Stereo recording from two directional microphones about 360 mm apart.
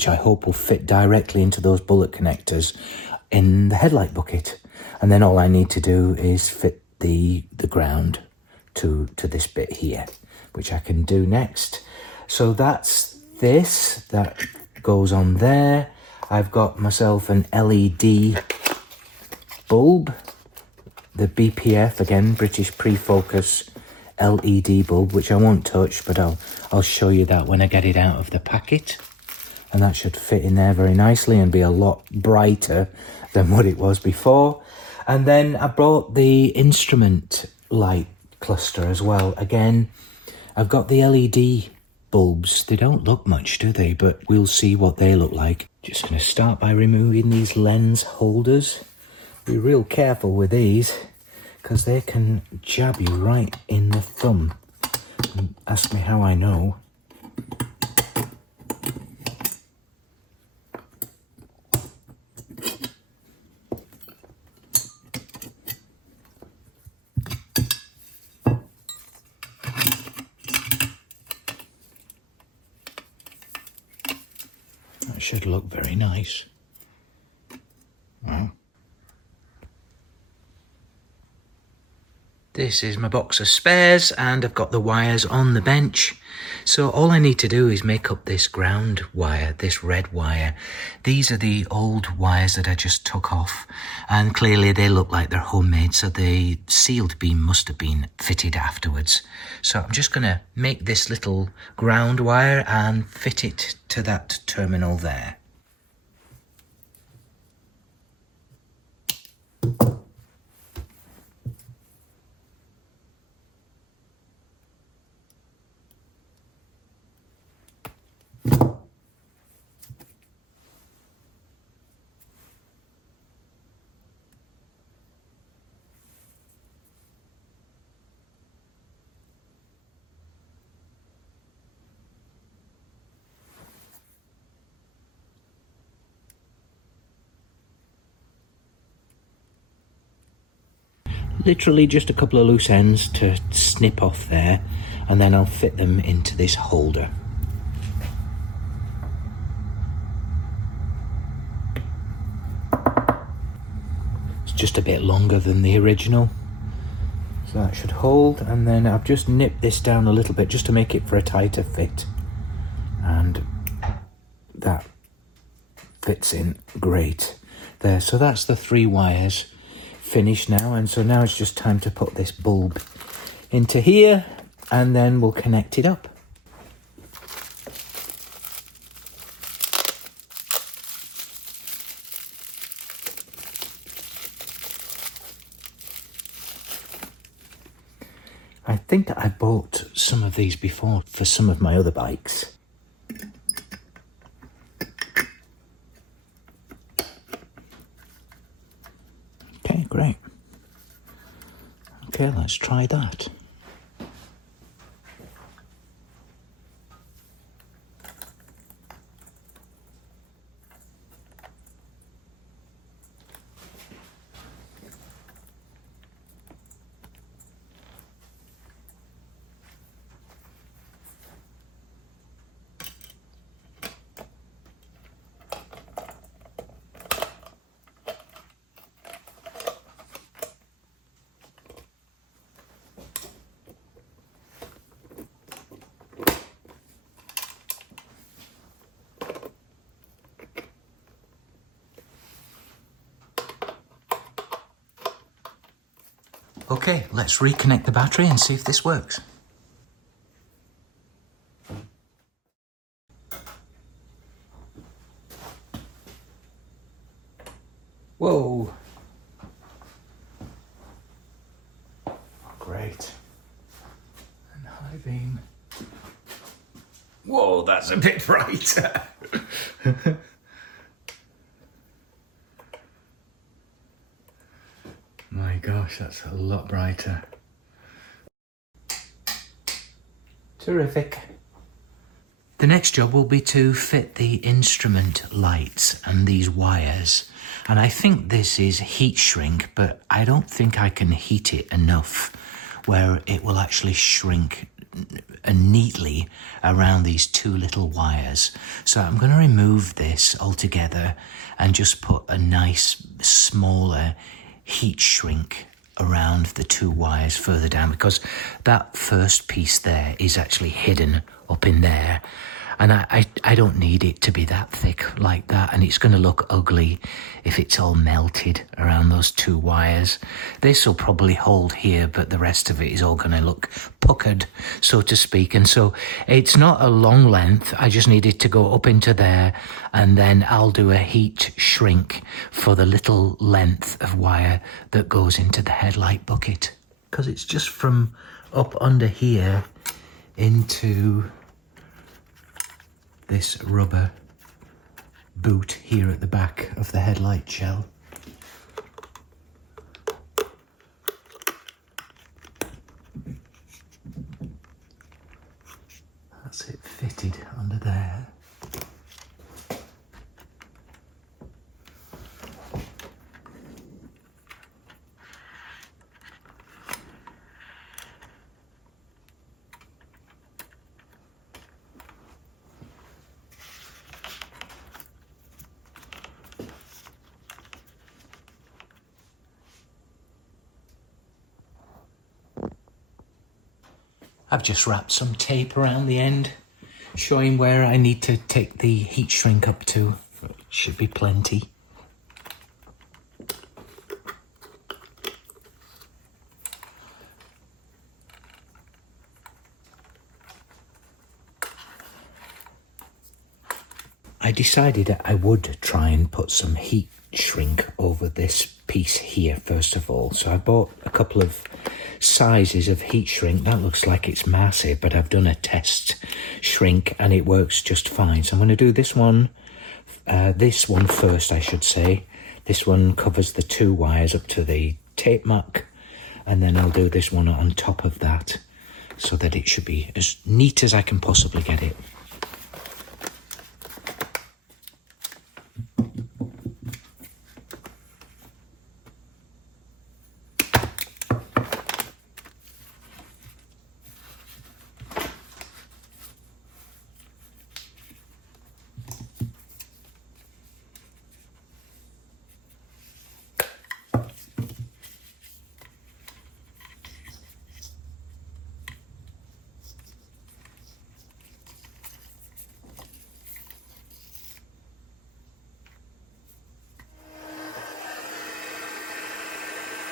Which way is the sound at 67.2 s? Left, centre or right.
Centre.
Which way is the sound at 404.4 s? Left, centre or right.
Centre.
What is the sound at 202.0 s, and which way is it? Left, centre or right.
Speech, centre.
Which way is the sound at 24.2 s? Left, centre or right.
Centre.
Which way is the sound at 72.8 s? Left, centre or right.
Centre.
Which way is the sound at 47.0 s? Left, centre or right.
Centre.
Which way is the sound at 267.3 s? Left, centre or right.
Centre.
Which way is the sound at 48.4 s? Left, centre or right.
Centre.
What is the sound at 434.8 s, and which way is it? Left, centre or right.
Typewriter, centre.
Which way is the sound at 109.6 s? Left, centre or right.
Centre.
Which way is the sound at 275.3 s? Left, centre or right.
Right.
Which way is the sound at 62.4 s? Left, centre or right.
Centre.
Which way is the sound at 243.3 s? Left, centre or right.
Centre.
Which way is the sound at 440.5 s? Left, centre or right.
Centre.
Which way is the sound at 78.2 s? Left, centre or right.
Centre.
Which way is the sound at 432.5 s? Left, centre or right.
Centre.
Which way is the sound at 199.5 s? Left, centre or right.
Centre.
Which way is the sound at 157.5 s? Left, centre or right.
Centre.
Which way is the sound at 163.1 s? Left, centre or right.
Centre.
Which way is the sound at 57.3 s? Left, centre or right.
Centre.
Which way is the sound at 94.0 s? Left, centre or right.
Centre.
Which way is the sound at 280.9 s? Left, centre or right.
Centre.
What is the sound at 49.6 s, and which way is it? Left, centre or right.
Speech, centre.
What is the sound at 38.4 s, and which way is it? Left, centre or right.
Speech, centre.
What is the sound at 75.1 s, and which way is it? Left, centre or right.
Speech, centre.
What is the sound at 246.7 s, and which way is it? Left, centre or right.
Speech, centre.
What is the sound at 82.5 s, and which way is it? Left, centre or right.
Speech, centre.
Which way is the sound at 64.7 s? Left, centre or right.
Centre.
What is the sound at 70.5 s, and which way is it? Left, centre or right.
Typing, centre.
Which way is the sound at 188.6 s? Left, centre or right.
Centre.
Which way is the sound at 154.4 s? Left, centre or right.
Centre.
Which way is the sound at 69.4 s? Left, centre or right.
Centre.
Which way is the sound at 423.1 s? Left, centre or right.
Centre.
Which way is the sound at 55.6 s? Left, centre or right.
Centre.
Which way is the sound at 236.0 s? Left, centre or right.
Centre.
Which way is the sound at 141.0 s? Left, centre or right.
Centre.